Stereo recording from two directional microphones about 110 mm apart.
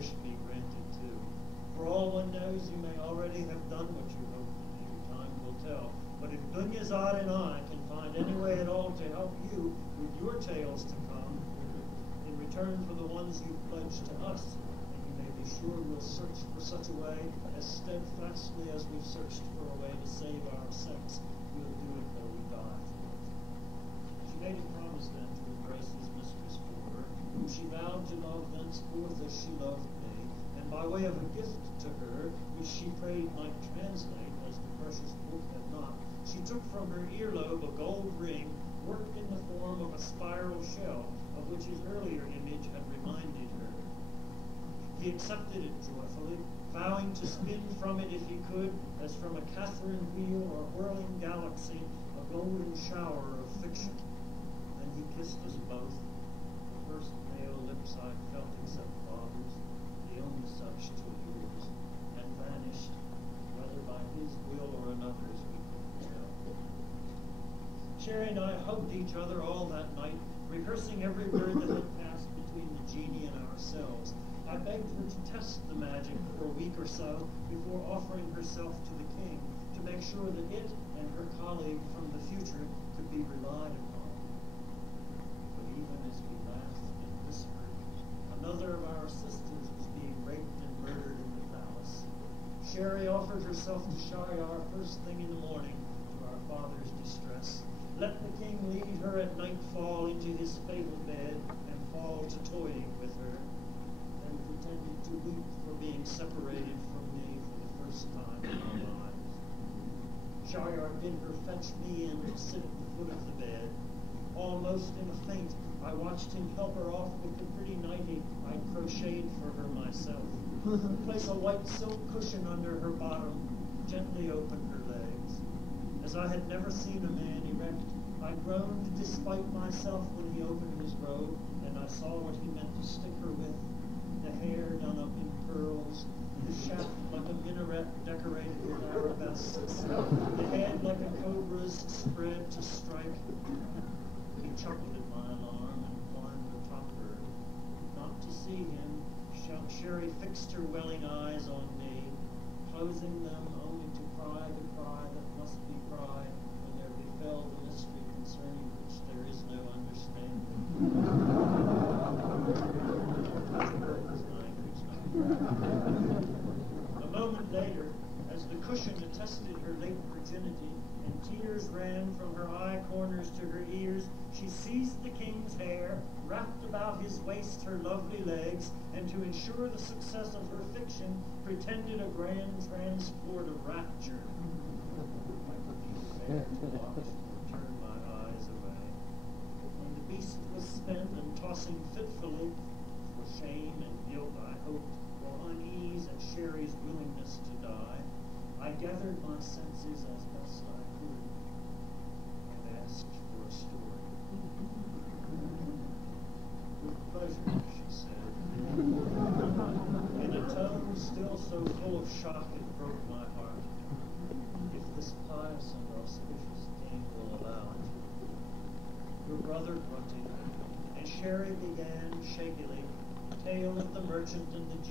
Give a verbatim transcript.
should be granted too. For all one knows, you may already have done what you hoped to do. Time will tell. But if Dunyazad and I can find any way at all to help you with your tales to come, in return for the ones you've pledged to us, and you may be sure we'll search for such a way as steadfastly as we've searched for a way to save our sex, we'll do it though we die for it. She made a promise then to embrace his mistress for her, whom she vowed to love thenceforth as she loved me, and by way of a gift to her, which she prayed might translate, as the precious book had not, she took from her earlobe a gold ring worked in the form of a spiral shell, of which his earlier image had reminded her. He accepted it joyfully, vowing to spin from it if he could, as from a Catherine wheel or whirling galaxy, a golden shower of fiction. Then he kissed us both, the first pale lips I felt except father's, the only such till yours, and vanished, whether by his will or another's we couldn't tell. Sherry and I hugged each other all that night, rehearsing every word that had passed between the genie and ourselves. I begged her to test the magic for a week or so before offering herself to the king, to make sure that it and her colleague from the future could be relied upon. But even as we laughed and whispered, another of our sisters was being raped and murdered in the palace. Sherry offered herself to Shahryar first thing in the morning, to our father's distress. Let the king lead her at nightfall into his fatal bed and fall to toying with her, then pretended to weep for being separated from me for the first time in our lives. Shahryar bid her fetch me in to sit at the foot of the bed. Almost in a faint, I watched him help her off with the pretty nightie I'd crocheted for her myself. Place a white silk cushion under her bottom, gently open her legs. As I had never seen a man erect, I groaned despite myself when he opened his robe, and I saw what he meant to stick her with. The hair done up in pearls, the shaft like a minaret decorated with arabesques, the head like a cobra's spread to strike. He chuckled at my alarm and climbed atop her. Not to see him, Sherry fixed her welling eyes on me, closing them only to cry the cry that must be cried when there befell the mystery concerning which there is no understanding. A moment later, as the cushion attested her late virginity, and tears ran from her eye corners to her ears, she seized the king's hair, wrapped about his waist her lovely legs, and to ensure the success of her fiction, pretended a grand transport of rapture. I couldn't bear to watch or turn my eyes away. When the beast was spent and tossing fitfully, for shame and guilt I hoped, or unease at Sherry's willingness to die, I gathered my senses as best I could and asked for a story. With pleasure, she said, in a tone still so full of shock it broke my heart. If this pious and auspicious king will allow it. Your brother grunted, and Sherry began shakily, tale of the merchant and the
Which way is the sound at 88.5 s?
30° right (ahead or behind).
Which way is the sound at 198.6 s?
30° right (ahead or behind).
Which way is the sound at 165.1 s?
30° right (ahead or behind).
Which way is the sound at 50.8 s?
30° right (ahead or behind).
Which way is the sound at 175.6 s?
30° right (ahead or behind).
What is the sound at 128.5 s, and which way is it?
Speech, 30° right (ahead or behind).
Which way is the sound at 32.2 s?
35° right (ahead or behind).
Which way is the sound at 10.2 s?
35° right (ahead or behind).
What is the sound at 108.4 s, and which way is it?
Speech, 30° right (ahead or behind).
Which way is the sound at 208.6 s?
30° right (ahead or behind).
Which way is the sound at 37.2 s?
30° right (ahead or behind).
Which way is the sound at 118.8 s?
35° right (ahead or behind).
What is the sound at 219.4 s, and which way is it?
Speech, 30° right (ahead or behind).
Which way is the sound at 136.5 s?
30° right (ahead or behind).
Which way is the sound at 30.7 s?
35° right (ahead or behind).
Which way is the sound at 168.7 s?
30° right (ahead or behind).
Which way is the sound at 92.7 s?
30° right (ahead or behind).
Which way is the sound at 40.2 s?
35° right (ahead or behind).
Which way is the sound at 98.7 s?
30° right (ahead or behind).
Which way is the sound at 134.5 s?
30° right (ahead or behind).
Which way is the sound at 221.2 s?
30° right (ahead or behind).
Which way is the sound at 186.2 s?
30° right (ahead or behind).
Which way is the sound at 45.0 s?
35° right (ahead or behind).